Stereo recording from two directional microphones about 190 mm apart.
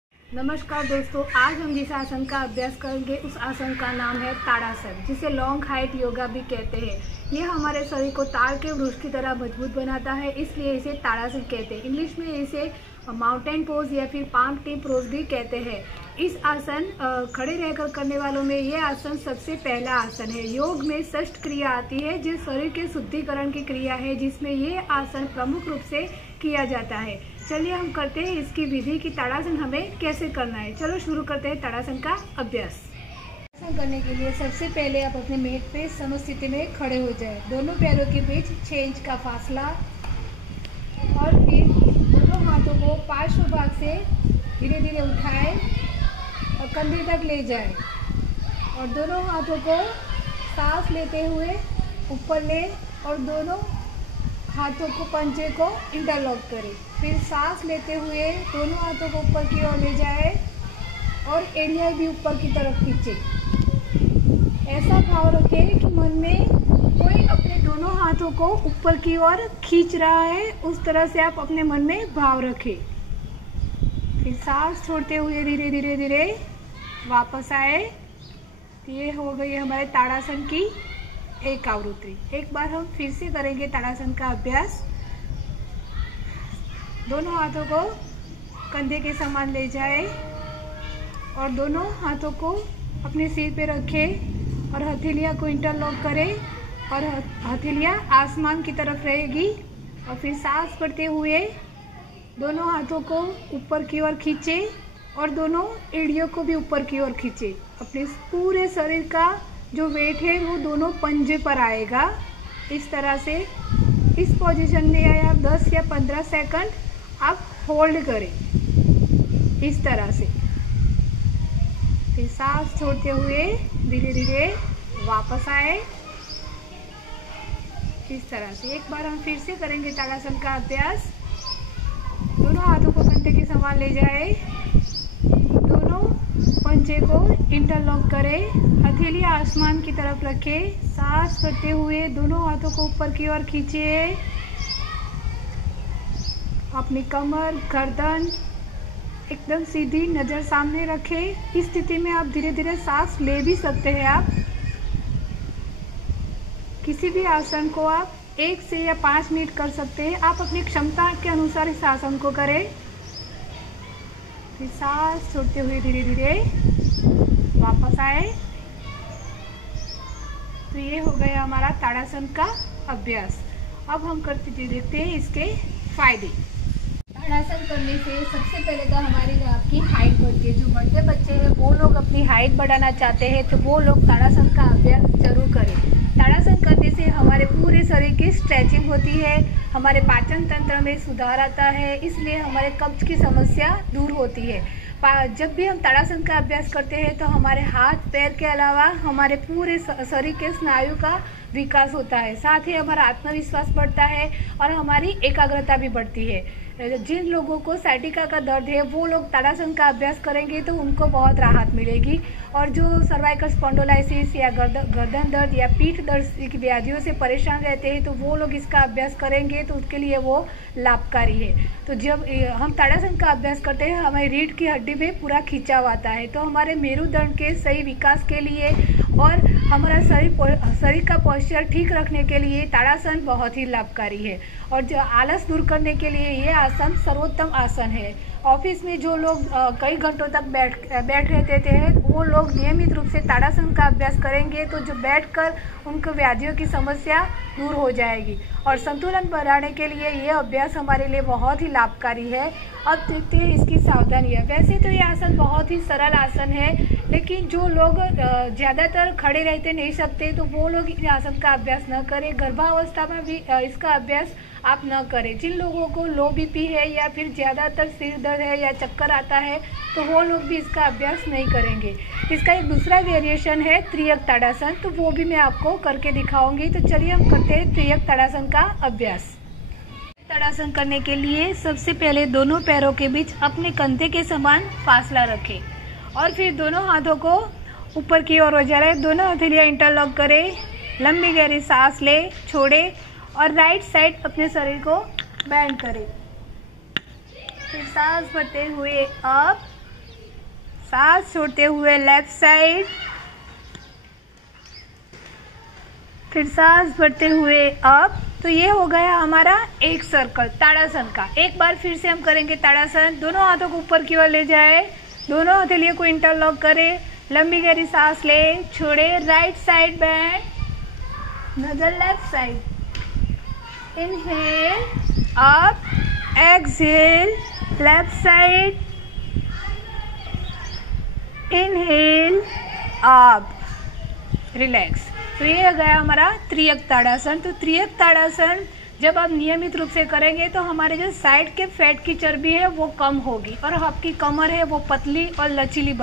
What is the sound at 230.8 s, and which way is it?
A woman's voice, 45° right (ahead or behind).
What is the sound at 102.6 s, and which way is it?
A man's voice, 15° right (ahead or behind).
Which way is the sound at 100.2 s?
15° right (ahead or behind).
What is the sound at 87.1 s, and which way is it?
A woman's voice, 15° right (ahead or behind).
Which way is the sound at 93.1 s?
15° right (ahead or behind).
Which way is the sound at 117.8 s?
15° right (ahead or behind).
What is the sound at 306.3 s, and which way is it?
A woman's voice, 25° right (ahead or behind).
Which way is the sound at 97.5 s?
20° right (ahead or behind).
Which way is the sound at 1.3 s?
Centre (ahead or behind).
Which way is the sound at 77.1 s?
20° right (ahead or behind).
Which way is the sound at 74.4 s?
25° right (ahead or behind).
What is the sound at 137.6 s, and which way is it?
A woman's voice, 20° right (ahead or behind).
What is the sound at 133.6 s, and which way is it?
A woman's voice, 10° right (ahead or behind).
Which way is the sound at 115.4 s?
15° right (ahead or behind).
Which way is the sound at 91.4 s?
20° right (ahead or behind).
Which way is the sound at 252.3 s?
20° right (ahead or behind).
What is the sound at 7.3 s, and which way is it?
A woman's voice, centre (ahead or behind).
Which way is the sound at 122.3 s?
15° right (ahead or behind).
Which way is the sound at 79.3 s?
20° right (ahead or behind).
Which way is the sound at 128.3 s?
10° right (ahead or behind).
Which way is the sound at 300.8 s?
25° right (ahead or behind).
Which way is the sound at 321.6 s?
25° right (ahead or behind).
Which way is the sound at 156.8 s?
15° right (ahead or behind).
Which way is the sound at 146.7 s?
15° right (ahead or behind).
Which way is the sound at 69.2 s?
25° right (ahead or behind).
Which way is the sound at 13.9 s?
Centre (ahead or behind).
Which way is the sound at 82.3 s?
20° right (ahead or behind).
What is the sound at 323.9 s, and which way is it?
A child's voice, 25° right (ahead or behind).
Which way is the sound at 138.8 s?
15° right (ahead or behind).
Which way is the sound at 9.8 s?
5° right (ahead or behind).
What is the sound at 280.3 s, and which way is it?
A woman's voice, 20° right (ahead or behind).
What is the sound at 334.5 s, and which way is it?
A woman's voice, 25° right (ahead or behind).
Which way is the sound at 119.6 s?
15° right (ahead or behind).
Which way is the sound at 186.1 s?
40° right (ahead or behind).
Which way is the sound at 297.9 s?
20° right (ahead or behind).